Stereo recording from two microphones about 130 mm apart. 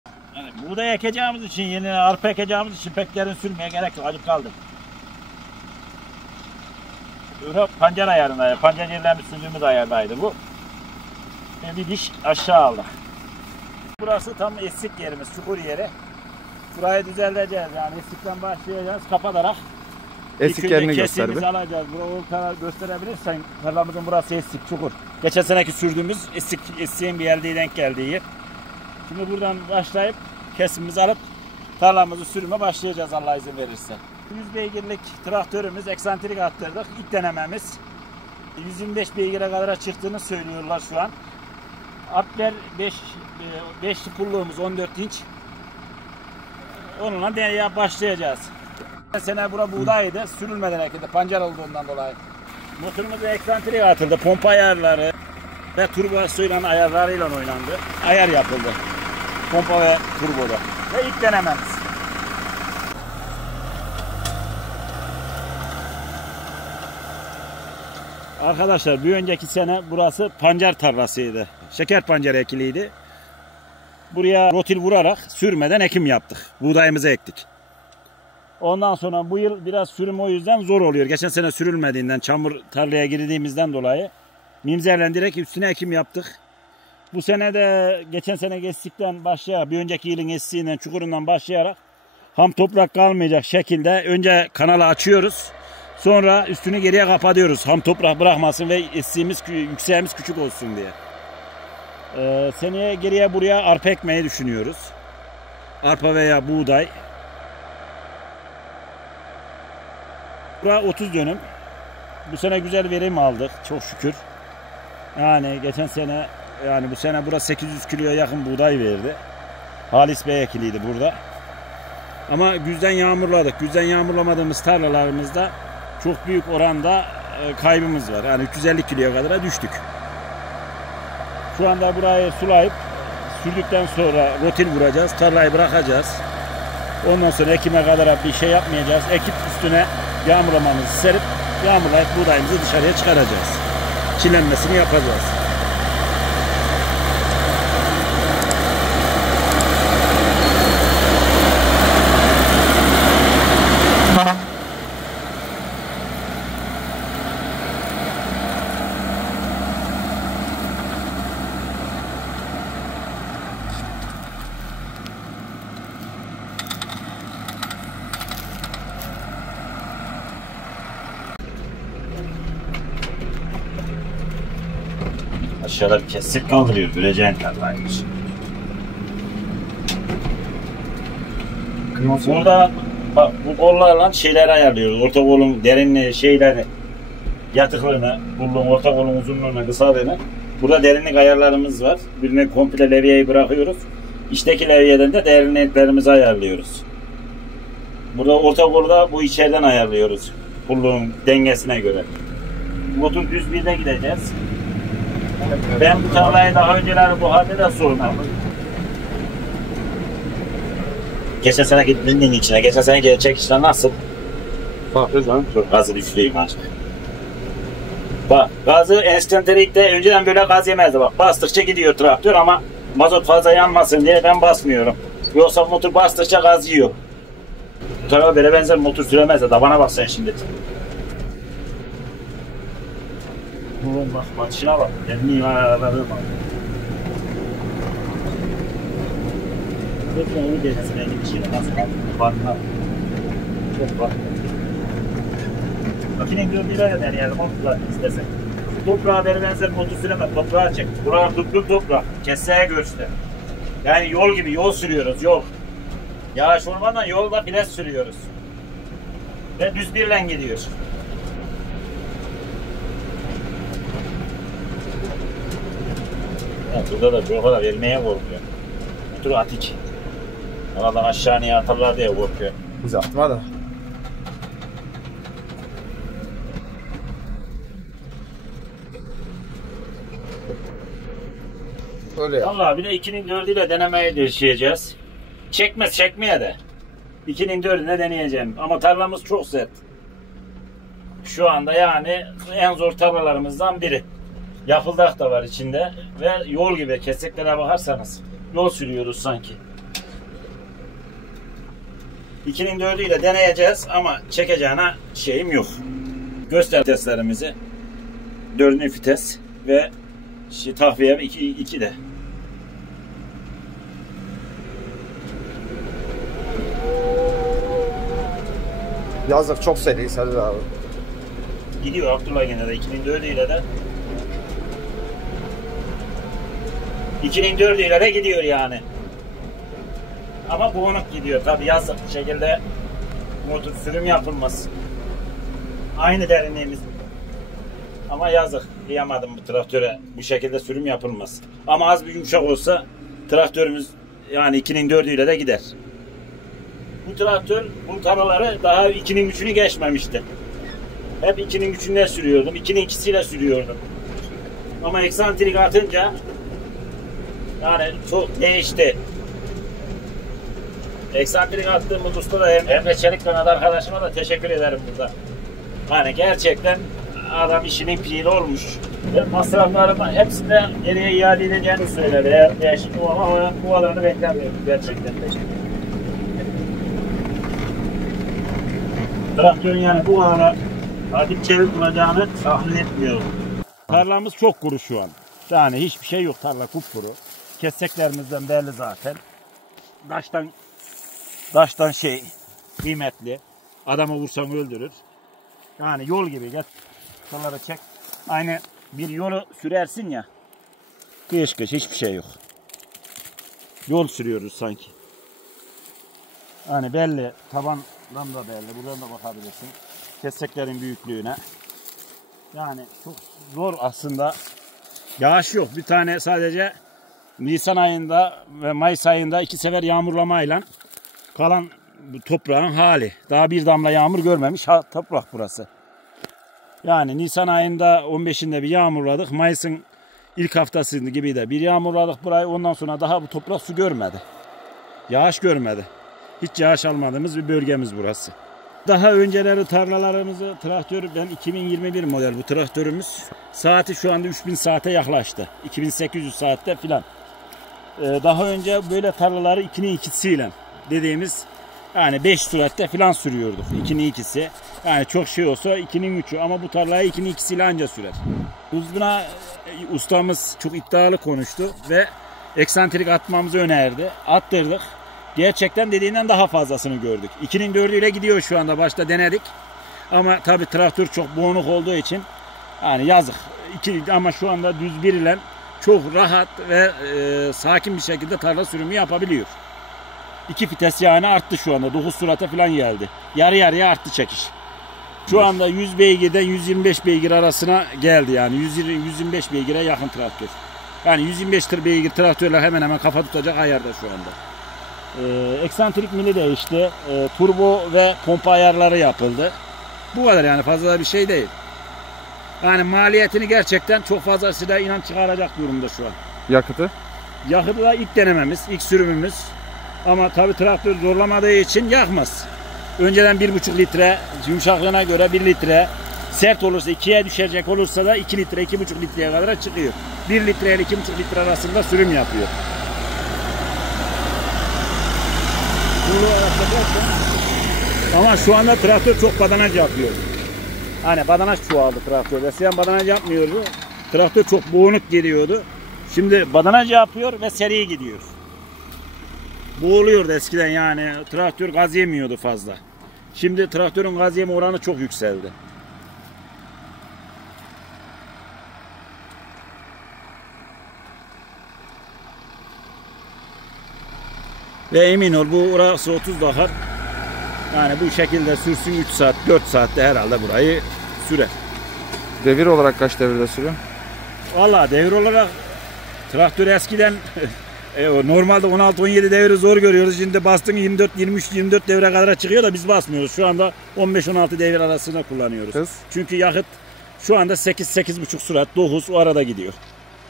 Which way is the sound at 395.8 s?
90° left.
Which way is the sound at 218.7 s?
30° left (ahead or behind).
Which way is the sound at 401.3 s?
40° left (ahead or behind).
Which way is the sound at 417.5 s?
55° left (ahead or behind).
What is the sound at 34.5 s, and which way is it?
Speech, 25° right (ahead or behind).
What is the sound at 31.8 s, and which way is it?
Speech, 35° right (ahead or behind).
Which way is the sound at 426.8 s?
35° left (ahead or behind).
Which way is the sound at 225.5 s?
35° left (ahead or behind).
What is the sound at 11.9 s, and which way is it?
Speech, 15° right (ahead or behind).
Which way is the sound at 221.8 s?
35° left (ahead or behind).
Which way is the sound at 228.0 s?
45° left (ahead or behind).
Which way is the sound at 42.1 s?
30° right (ahead or behind).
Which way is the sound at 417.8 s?
35° left (ahead or behind).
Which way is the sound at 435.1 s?
75° left (ahead or behind).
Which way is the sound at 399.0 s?
5° left (ahead or behind).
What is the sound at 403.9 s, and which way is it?
Speech, 50° left (ahead or behind).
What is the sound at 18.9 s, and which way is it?
Speech, 45° right (ahead or behind).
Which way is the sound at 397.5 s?
25° left (ahead or behind).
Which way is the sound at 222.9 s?
25° left (ahead or behind).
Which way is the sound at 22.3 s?
35° right (ahead or behind).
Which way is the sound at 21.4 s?
55° right (ahead or behind).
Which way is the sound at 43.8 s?
45° right (ahead or behind).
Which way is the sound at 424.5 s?
25° left (ahead or behind).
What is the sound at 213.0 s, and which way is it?
A man's voice, 30° left (ahead or behind).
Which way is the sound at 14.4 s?
15° right (ahead or behind).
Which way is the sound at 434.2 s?
5° right (ahead or behind).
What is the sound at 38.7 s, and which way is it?
Speech, 30° right (ahead or behind).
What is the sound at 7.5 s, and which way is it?
Speech, centre (ahead or behind).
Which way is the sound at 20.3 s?
10° right (ahead or behind).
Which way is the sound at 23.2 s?
30° right (ahead or behind).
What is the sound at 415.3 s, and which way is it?
Speech, 90° left.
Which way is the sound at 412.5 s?
40° left (ahead or behind).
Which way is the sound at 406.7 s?
45° left (ahead or behind).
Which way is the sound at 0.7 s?
5° right (ahead or behind).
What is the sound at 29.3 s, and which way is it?
Speech, 90° right.